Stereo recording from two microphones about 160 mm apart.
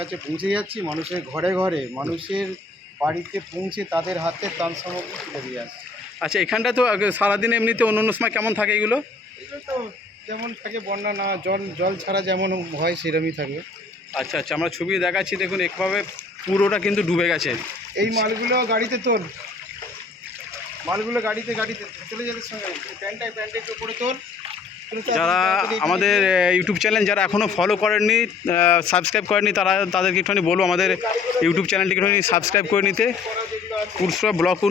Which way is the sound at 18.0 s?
90° right.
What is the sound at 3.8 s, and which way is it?
A man's voice, 10° right (ahead or behind).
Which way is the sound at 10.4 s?
55° right (ahead or behind).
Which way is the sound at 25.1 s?
Centre (ahead or behind).